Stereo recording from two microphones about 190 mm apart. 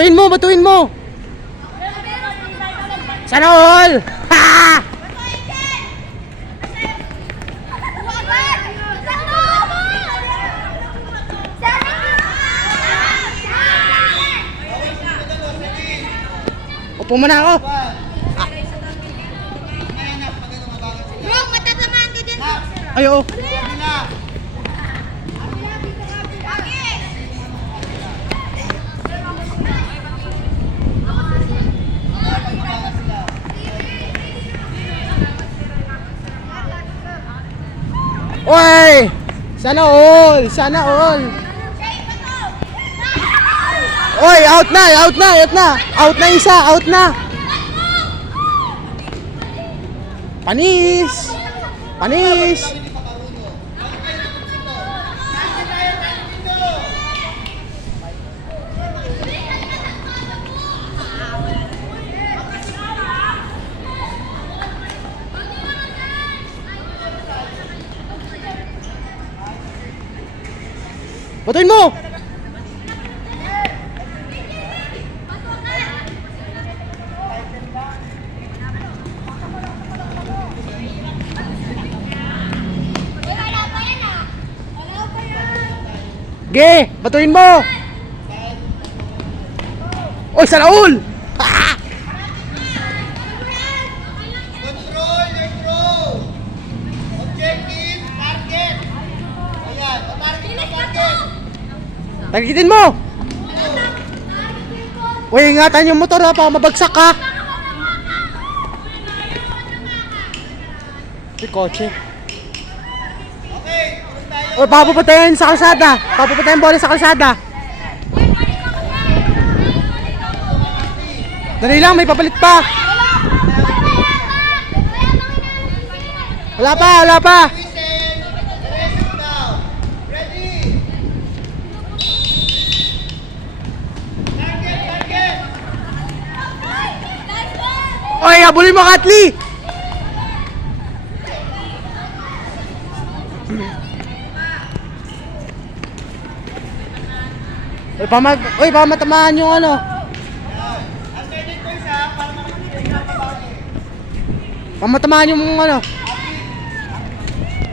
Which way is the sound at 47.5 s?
65° right (ahead or behind).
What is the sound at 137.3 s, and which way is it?
Children playing, 25° left (ahead or behind).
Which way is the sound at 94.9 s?
65° right (ahead or behind).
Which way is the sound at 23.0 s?
40° right (ahead or behind).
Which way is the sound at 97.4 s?
60° right (ahead or behind).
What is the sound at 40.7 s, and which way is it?
Speech, 15° left (ahead or behind).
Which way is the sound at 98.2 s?
35° right (ahead or behind).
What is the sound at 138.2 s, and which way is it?
A man's voice, 5° right (ahead or behind).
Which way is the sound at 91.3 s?
20° right (ahead or behind).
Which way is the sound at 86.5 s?
10° left (ahead or behind).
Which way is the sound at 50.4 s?
25° right (ahead or behind).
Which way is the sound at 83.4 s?
25° right (ahead or behind).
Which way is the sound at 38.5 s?
20° left (ahead or behind).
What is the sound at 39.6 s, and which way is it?
Speech, 30° left (ahead or behind).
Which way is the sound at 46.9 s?
10° right (ahead or behind).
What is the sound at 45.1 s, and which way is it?
Speech, 25° right (ahead or behind).